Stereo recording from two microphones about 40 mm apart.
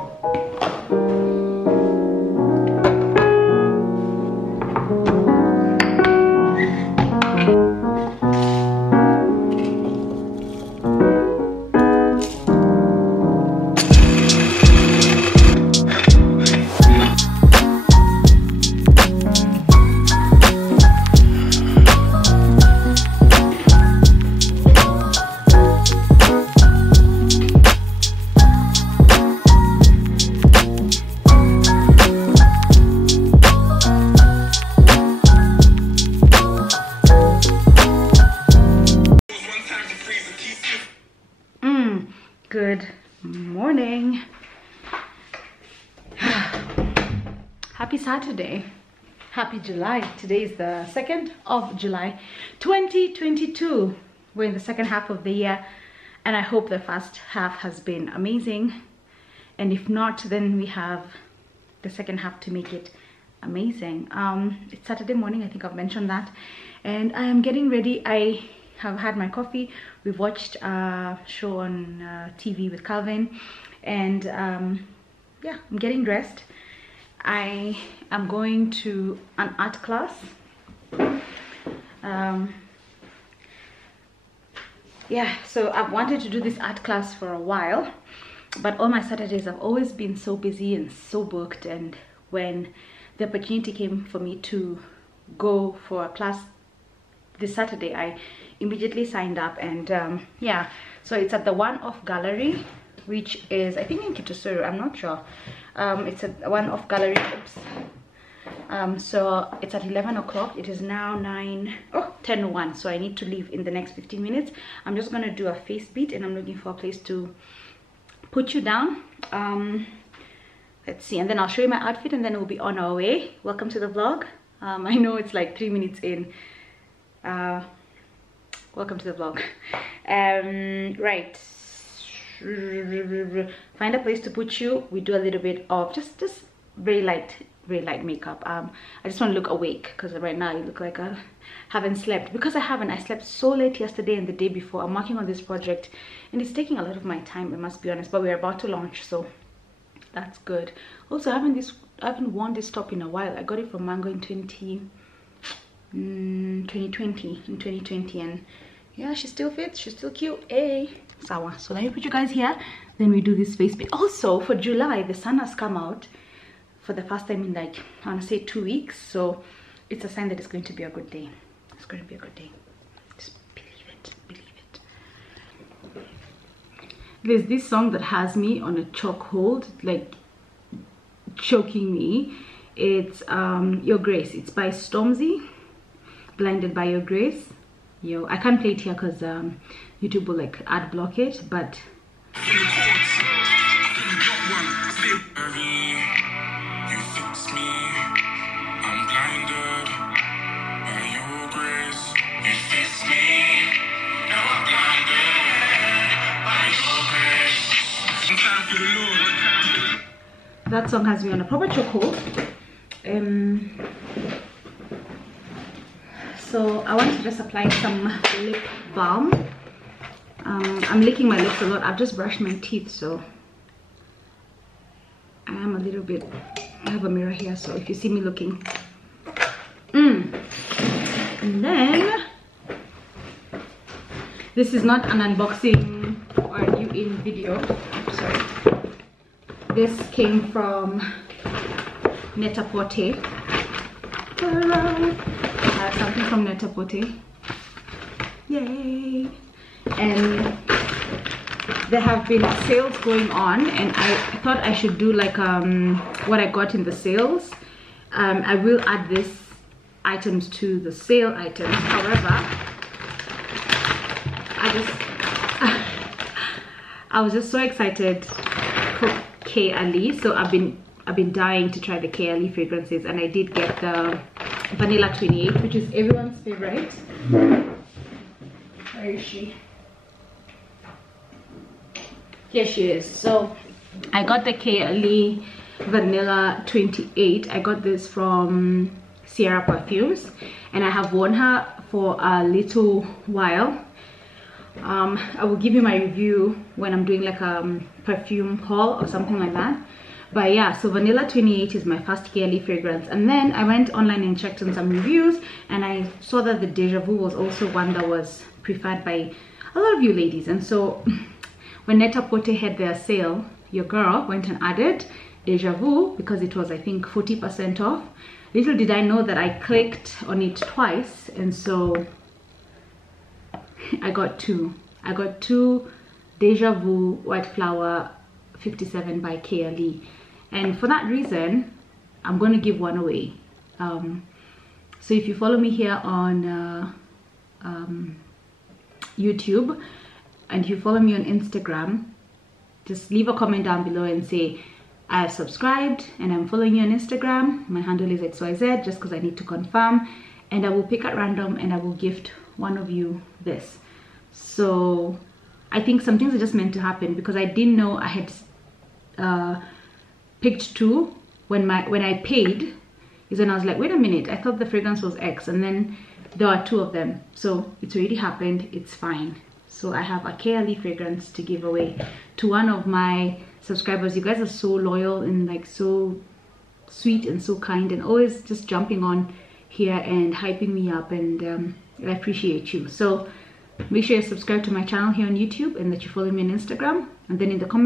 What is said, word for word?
Good morning. Happy Saturday. Happy July. Today is the second of July twenty twenty-two. We're in the second half of the year and I hope the first half has been amazing, and if not, then we have the second half to make it amazing. Um it's Saturday morning, I think I've mentioned that, and I am getting ready. I have had my coffee. We've watched a show on uh, T V with Calvin, and um, yeah, I'm getting dressed. I am going to an art class. Um, yeah, so I've wanted to do this art class for a while, but all my Saturdays have always been so busy and so booked, and when the opportunity came for me to go for a class this Saturday, I immediately signed up. And um, yeah, so it's at the One Off Gallery, which is, I think, in Kitosuru, I'm not sure. Um, it's at One Off Gallery. Oops. Um, so it's at eleven o'clock. It is now nine, oh, ten oh one, so I need to leave in the next fifteen minutes. I'm just gonna do a face beat, and I'm looking for a place to put you down. Um, let's see, and then I'll show you my outfit, and then we'll be on our way. Welcome to the vlog. Um, I know it's like three minutes in. Uh, welcome to the vlog. Um, right, find a place to put you. We do a little bit of just just very light very light makeup. um I just want to look awake, because right now I look like I haven't slept, because I haven't I slept so late yesterday and the day before. I'm working on this project and it's taking a lot of my time, I must be honest, but we're about to launch, so that's good. Also, I haven't this I haven't worn this top in a while. I got it from Mango in twenty Mm, twenty twenty in twenty twenty, and yeah, she still fits, she's still cute. Hey, sawa. So let me put you guys here, then we do this face bit. Also, for July, the sun has come out for the first time in, like, I want to say two weeks, so it's a sign that it's going to be a good day. It's going to be a good day. Just believe it, believe it. There's this song that has me on a chokehold, like choking me. It's um Your Grace. It's by Stormzy. Blinded by Your Grace. Yo, I can't play it here because um, YouTube will like ad block it, but that song has me on a proper chokehold. Um, so I want to just apply some lip balm. Um, I'm licking my lips a lot. I've just brushed my teeth, so I am a little bit, I have a mirror here, so if you see me looking. Mm. And then, this is not an unboxing or a new in video. Sorry. This came from Net-a-Porter. Uh, something from Net-a-Porter. Yay! And there have been sales going on, and I thought I should do like um what I got in the sales. um I will add this items to the sale items. However, I just I was just so excited for K. Ali, so I've been I've been dying to try the K. Ali fragrances, and I did get the Vanilla twenty-eight, which is everyone's favorite. Where is she? Here she is. So I got the K. Ali Vanilla twenty-eight. I got this from Sierra Perfumes, and I have worn her for a little while. um I will give you my review when I'm doing like a um, perfume haul or something like that. But yeah, so Vanilla twenty-eight is my first K. Ali fragrance, and then I went online and checked on some reviews, and I saw that the Deja Vu was also one that was preferred by a lot of you ladies. And so when Net-a-Porter had their sale, your girl went and added Deja Vu because it was, I think, forty percent off. Little did I know that I clicked on it twice, and so I got two. I got two Deja Vu White Flower fifty-seven by K. Ali, and for that reason, I'm going to give one away. Um, so if you follow me here on uh, um, YouTube, and you follow me on Instagram, just leave a comment down below and say I have subscribed and I'm following you on Instagram. My handle is X Y Z, just because I need to confirm, and I will pick at random and I will gift one of you this. So I think some things are just meant to happen, because I didn't know I had uh, picked two when my when I paid. Is when I was like, wait a minute, I thought the fragrance was X, and then there are two of them. So it's already happened, it's fine. So I have a K. Ali fragrance to give away to one of my subscribers. You guys are so loyal and like so sweet and so kind, and always just jumping on here and hyping me up, and um, I appreciate you. So make sure you subscribe to my channel here on YouTube, and that you follow me on Instagram, and then in the comments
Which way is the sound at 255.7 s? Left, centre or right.
Left.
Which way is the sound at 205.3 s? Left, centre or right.
Centre.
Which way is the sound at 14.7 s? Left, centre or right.
Left.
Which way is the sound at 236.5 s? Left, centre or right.
Centre.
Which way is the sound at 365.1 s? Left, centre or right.
Left.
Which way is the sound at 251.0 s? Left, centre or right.
Left.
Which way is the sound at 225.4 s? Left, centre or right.
Left.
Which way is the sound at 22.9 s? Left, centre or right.
Centre.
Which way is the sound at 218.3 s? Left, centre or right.
Centre.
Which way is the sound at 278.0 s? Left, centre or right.
Left.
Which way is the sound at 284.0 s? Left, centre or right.
Centre.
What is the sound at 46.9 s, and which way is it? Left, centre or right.
Music, left.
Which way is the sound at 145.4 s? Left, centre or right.
Left.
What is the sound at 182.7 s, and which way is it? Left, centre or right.
Speech, left.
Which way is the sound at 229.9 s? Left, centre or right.
Left.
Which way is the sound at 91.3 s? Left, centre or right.
Left.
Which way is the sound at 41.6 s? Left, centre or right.
Centre.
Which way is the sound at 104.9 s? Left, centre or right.
Left.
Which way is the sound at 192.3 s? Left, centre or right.
Left.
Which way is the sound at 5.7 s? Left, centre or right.
Centre.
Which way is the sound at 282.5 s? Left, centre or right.
Left.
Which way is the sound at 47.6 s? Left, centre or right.
Left.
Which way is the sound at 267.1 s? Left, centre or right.
Left.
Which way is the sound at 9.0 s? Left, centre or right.
Centre.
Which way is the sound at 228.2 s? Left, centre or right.
Centre.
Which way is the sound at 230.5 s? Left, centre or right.
Left.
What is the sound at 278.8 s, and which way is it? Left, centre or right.
A woman's voice, left.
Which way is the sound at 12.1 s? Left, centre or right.
Left.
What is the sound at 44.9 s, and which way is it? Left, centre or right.
Dishes, left.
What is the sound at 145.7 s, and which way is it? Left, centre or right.
Speech, left.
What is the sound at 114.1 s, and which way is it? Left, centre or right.
Speech, left.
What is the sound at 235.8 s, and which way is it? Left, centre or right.
Music, left.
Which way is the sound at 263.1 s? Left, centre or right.
Left.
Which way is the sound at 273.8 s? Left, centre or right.
Left.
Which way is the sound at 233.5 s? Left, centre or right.
Left.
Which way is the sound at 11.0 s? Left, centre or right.
Centre.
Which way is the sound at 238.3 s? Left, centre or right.
Left.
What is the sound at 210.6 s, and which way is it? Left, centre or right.
Speech, left.